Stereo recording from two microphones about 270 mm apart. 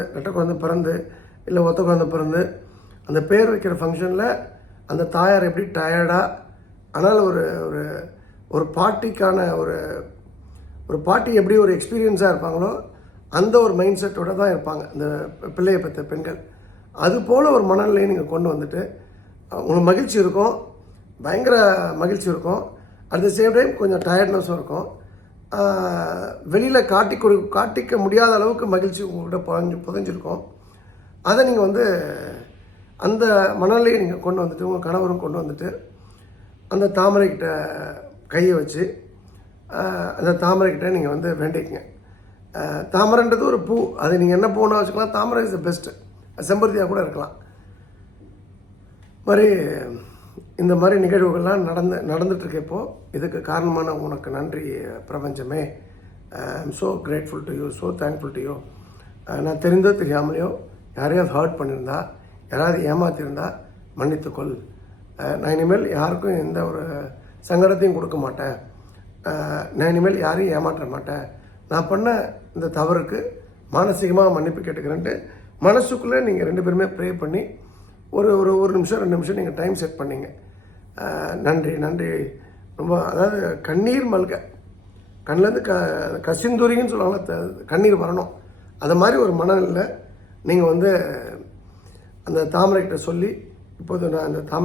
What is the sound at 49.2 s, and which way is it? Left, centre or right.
A man's voice, centre.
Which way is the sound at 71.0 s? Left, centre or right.
Centre.